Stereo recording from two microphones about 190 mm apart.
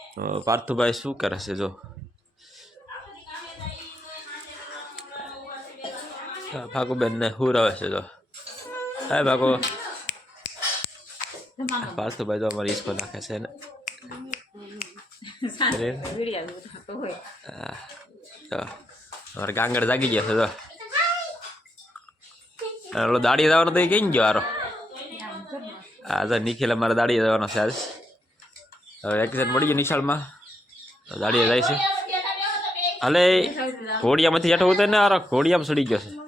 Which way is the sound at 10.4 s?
75° left (ahead or behind).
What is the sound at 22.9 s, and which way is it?
Speech, centre (ahead or behind).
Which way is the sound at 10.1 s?
70° left (ahead or behind).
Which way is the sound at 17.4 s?
Centre (ahead or behind).